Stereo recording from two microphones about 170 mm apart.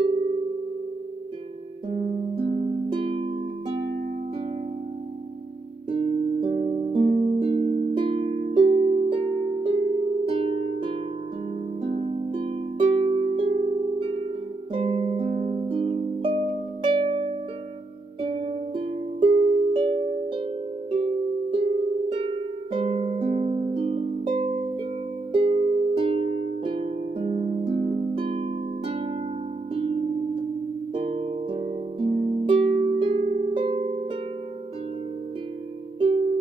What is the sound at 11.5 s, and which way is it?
Music, 45° right (ahead or behind).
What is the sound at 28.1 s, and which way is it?
Harp, 30° right (ahead or behind).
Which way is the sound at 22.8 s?
35° right (ahead or behind).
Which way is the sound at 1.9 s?
40° right (ahead or behind).